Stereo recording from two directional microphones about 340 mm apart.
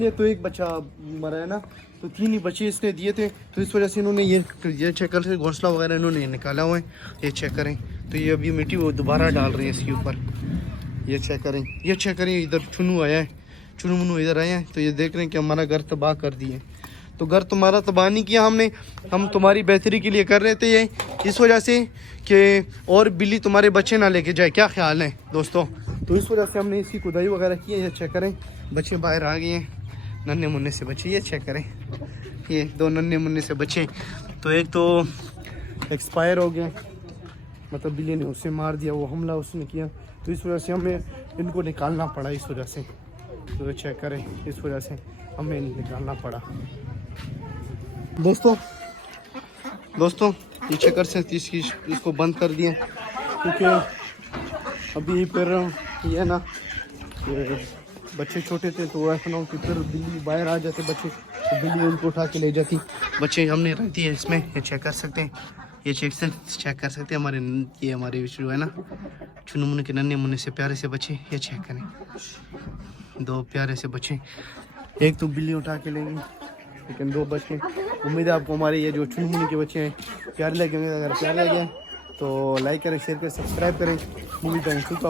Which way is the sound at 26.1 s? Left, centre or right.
Centre.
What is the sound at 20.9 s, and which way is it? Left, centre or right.
Speech, centre.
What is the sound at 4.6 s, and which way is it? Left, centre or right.
Speech, centre.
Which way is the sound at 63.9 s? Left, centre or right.
Centre.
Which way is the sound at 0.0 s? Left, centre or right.
Centre.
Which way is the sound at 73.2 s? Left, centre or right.
Centre.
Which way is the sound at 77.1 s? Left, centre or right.
Centre.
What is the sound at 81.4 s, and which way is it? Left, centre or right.
Speech, centre.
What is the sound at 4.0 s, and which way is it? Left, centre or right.
Speech, centre.